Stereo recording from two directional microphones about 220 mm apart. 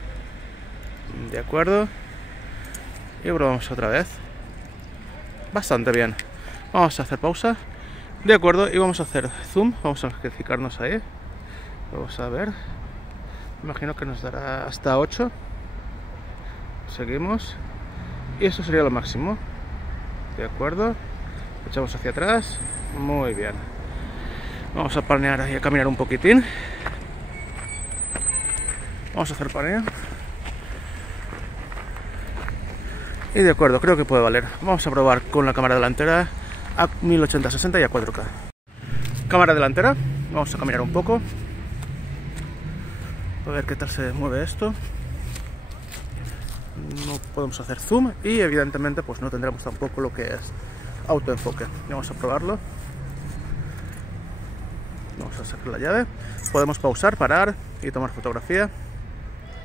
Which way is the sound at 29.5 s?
10° left (ahead or behind).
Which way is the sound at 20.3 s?
10° left (ahead or behind).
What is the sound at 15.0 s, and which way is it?
Speech, 10° left (ahead or behind).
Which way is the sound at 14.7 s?
20° left (ahead or behind).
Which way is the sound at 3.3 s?
5° left (ahead or behind).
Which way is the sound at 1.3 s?
Centre (ahead or behind).